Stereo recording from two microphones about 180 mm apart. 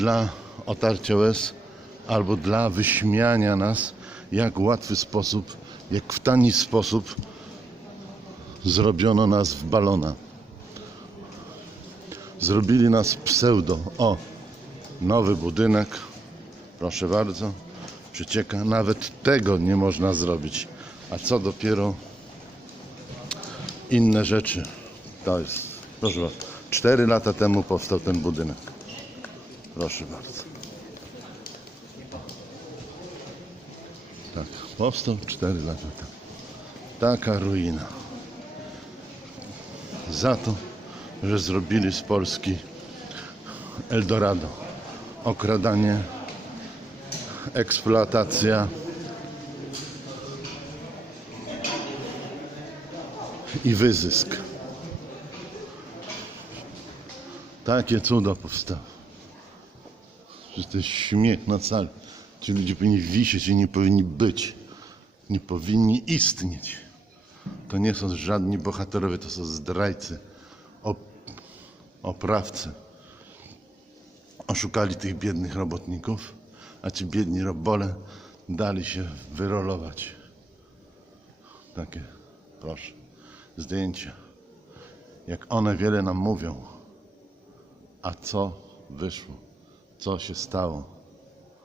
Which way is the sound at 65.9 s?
5° right (ahead or behind).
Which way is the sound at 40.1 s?
Centre (ahead or behind).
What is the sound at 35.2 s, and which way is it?
Speech, 15° right (ahead or behind).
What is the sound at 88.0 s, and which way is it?
Speech, 15° right (ahead or behind).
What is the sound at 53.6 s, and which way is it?
A man's voice, 15° right (ahead or behind).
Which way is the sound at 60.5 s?
35° right (ahead or behind).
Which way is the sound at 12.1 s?
15° right (ahead or behind).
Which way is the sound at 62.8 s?
50° right (ahead or behind).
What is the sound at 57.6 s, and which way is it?
A man's voice, 15° right (ahead or behind).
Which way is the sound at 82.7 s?
10° right (ahead or behind).